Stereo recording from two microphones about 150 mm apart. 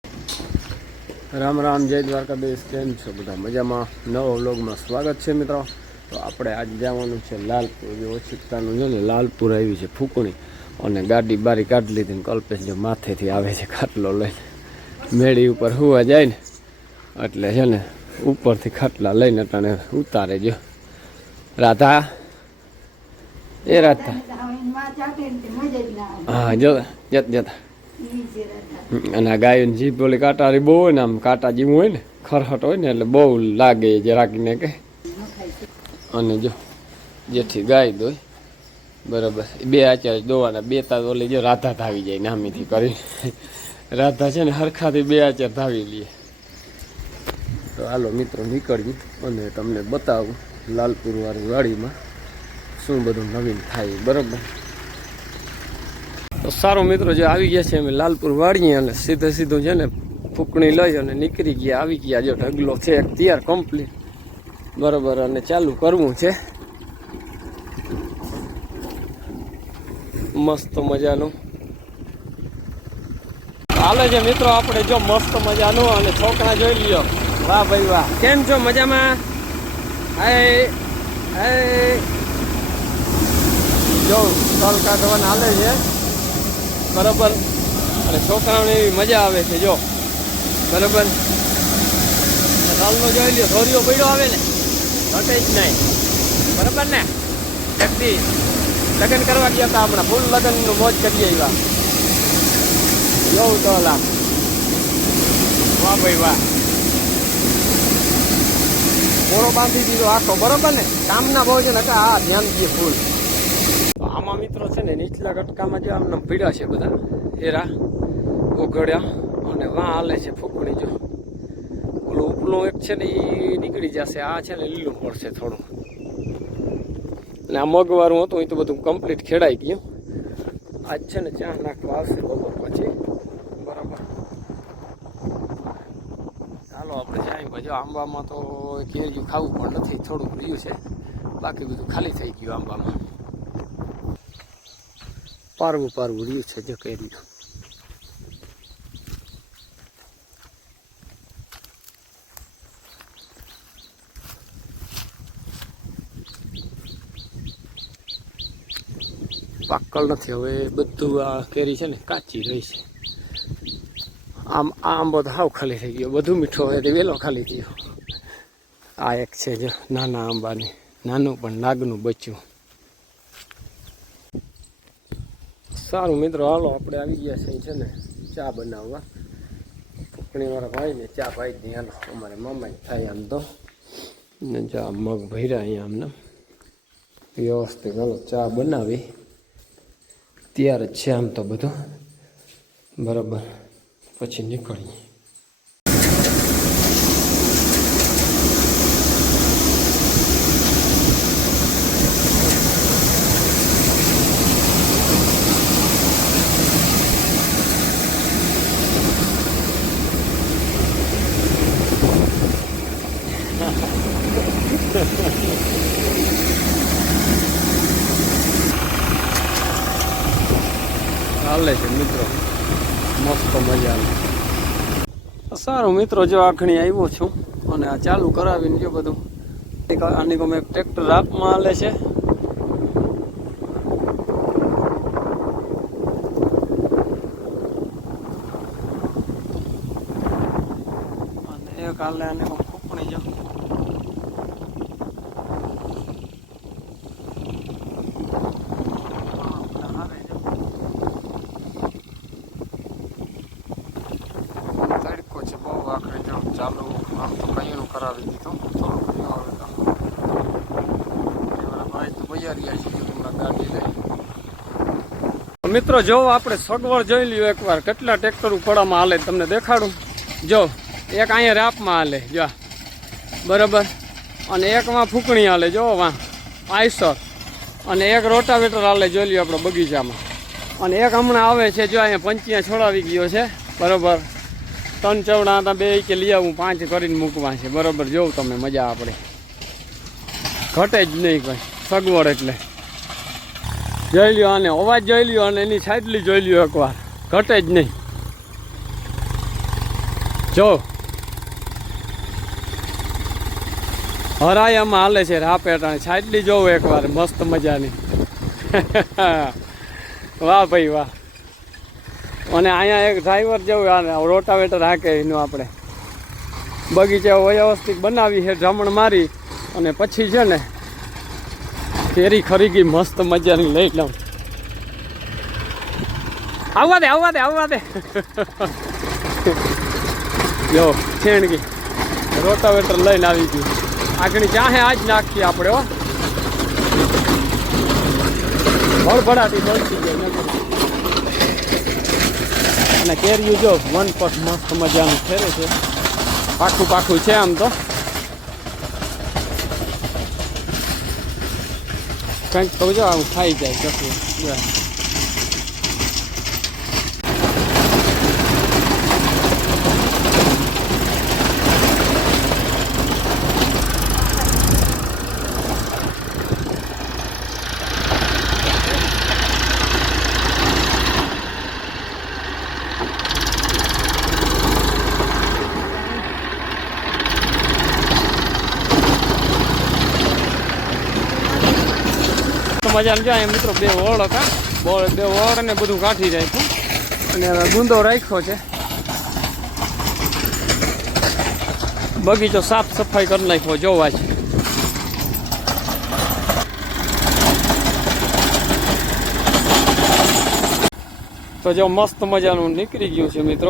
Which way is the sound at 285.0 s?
5° right (ahead or behind).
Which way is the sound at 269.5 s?
5° right (ahead or behind).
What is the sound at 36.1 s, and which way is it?
Speech, 10° right (ahead or behind).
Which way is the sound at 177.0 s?
35° right (ahead or behind).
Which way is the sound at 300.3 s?
5° left (ahead or behind).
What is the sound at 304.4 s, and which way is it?
Speech, 5° left (ahead or behind).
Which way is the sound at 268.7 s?
10° right (ahead or behind).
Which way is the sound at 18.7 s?
10° right (ahead or behind).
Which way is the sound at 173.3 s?
Centre (ahead or behind).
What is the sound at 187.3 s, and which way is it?
Speech, 15° left (ahead or behind).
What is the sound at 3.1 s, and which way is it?
Speech, 5° right (ahead or behind).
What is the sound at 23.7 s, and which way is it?
A woman's voice, 10° left (ahead or behind).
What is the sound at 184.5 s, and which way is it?
Speech, centre (ahead or behind).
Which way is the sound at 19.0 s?
25° right (ahead or behind).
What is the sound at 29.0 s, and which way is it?
Speech, centre (ahead or behind).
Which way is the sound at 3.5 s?
15° right (ahead or behind).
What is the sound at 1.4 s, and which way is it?
Speech, 20° right (ahead or behind).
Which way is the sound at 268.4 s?
10° left (ahead or behind).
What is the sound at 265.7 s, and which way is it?
Speech, 5° right (ahead or behind).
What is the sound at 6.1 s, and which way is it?
Speech, 5° right (ahead or behind).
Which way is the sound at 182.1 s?
10° right (ahead or behind).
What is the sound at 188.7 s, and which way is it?
Speech, 5° left (ahead or behind).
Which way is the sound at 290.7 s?
15° right (ahead or behind).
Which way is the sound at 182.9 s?
30° right (ahead or behind).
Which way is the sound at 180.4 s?
25° right (ahead or behind).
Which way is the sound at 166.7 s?
30° right (ahead or behind).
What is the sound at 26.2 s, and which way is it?
Speech, centre (ahead or behind).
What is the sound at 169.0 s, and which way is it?
Speech, 15° right (ahead or behind).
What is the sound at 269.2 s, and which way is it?
Speech, 10° left (ahead or behind).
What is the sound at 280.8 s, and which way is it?
Speech, 15° right (ahead or behind).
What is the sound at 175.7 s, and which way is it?
Speech, 5° left (ahead or behind).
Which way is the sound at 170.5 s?
5° right (ahead or behind).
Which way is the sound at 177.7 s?
25° right (ahead or behind).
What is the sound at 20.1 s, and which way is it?
Speech, 5° right (ahead or behind).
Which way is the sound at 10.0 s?
Centre (ahead or behind).